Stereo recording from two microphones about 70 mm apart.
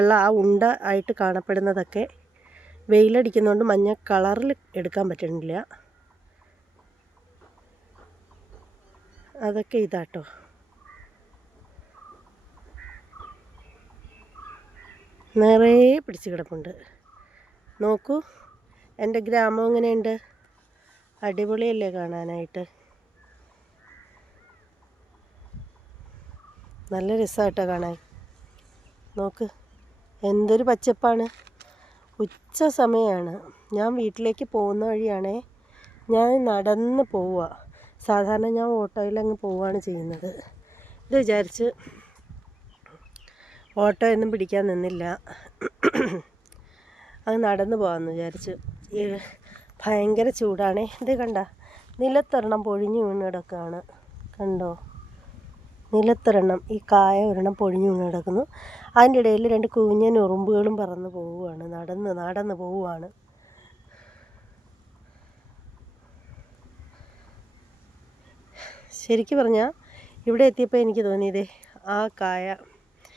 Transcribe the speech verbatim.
ആ ഉണ്ട ആയിട്ട് കാണപ്പെടുന്നതൊക്കെ വെയിലടിക്കുന്നതുകൊണ്ട് മഞ്ഞ കളറിൽ എടുക്കാൻ പറ്റുന്നില്ല. അതൊക്കെ ഇതാട്ടോ. നിറയെ പിടിച്ച് കിടപ്പുണ്ട്. നോക്കൂ, എൻ്റെ ഗ്രാമം എങ്ങനെയുണ്ട്? അടിപൊളിയല്ലേ കാണാനായിട്ട്? നല്ല രസമായിട്ടോ കാണാൻ. നോക്ക്, എന്തൊരു പച്ചപ്പാണ്. ഉച്ച സമയമാണ്. ഞാൻ വീട്ടിലേക്ക് പോകുന്ന വഴിയാണേ. ഞാൻ നടന്ന് പോവുക. സാധാരണ ഞാൻ ഓട്ടോയിലങ്ങ് പോവുകയാണ് ചെയ്യുന്നത്. ഇത് വിചാരിച്ച് ഓട്ടോ ഒന്നും പിടിക്കാൻ നിന്നില്ല. അത് നടന്ന് പോകാമെന്ന് വിചാരിച്ചു. ഭയങ്കര ചൂടാണേ. ഇത് കണ്ട, നിലത്തൊരെണ്ണം പൊഴിഞ്ഞു വീണ് കിടക്കുകയാണ്. കണ്ടോ, നിലത്തൊരെണ്ണം, ഈ കായ ഒരെണ്ണം പൊഴിഞ്ഞു വീണ് കിടക്കുന്നു. അതിൻ്റെ ഇടയിൽ രണ്ട് കുഞ്ഞൻ ഉറുമ്പുകളും പറന്ന് പോവുകയാണ്. നടന്ന് നടന്ന് പോവുകയാണ്. ശരിക്കും പറഞ്ഞാൽ ഇവിടെ എത്തിയപ്പോൾ എനിക്ക് തോന്നിയതേ, ആ കായ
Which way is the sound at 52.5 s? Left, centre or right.
Centre.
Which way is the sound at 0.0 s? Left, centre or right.
Centre.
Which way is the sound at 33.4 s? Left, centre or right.
Left.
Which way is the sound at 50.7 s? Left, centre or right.
Centre.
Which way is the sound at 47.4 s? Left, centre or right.
Centre.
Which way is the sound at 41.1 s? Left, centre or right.
Centre.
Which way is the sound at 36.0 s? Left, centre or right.
Left.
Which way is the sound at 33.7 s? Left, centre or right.
Centre.